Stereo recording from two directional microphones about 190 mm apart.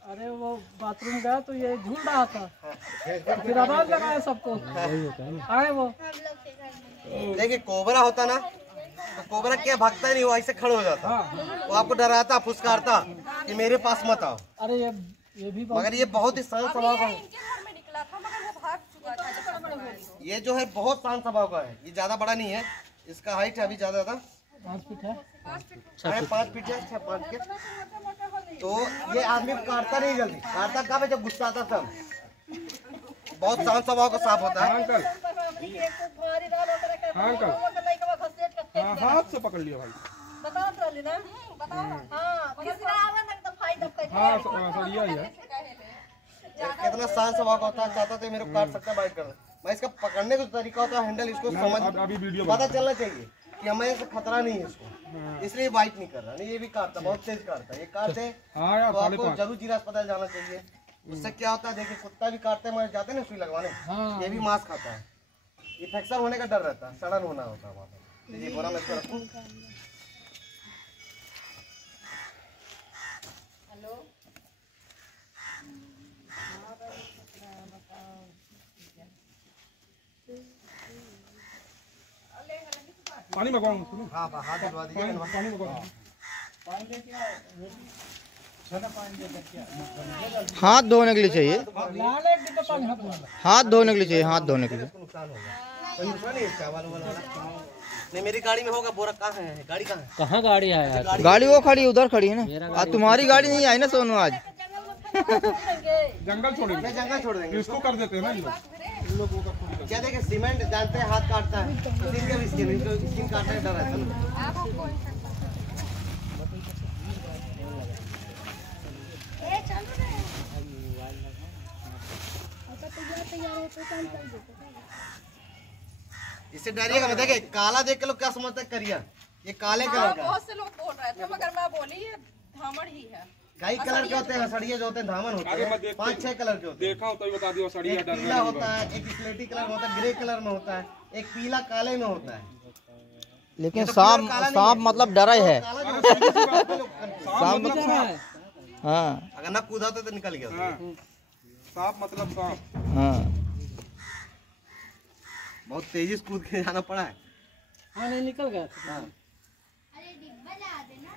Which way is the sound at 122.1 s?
15° right (ahead or behind).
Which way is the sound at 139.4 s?
15° left (ahead or behind).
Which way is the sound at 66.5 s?
Centre (ahead or behind).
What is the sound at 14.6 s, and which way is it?
Speech, 20° right (ahead or behind).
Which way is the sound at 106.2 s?
55° left (ahead or behind).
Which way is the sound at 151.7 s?
35° left (ahead or behind).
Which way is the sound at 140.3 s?
Centre (ahead or behind).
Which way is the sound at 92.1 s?
30° right (ahead or behind).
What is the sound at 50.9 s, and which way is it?
Speech, centre (ahead or behind).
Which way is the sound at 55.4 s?
Centre (ahead or behind).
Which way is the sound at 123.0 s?
35° right (ahead or behind).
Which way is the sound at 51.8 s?
55° left (ahead or behind).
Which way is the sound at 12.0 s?
Centre (ahead or behind).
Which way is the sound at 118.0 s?
Centre (ahead or behind).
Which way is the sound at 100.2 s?
35° left (ahead or behind).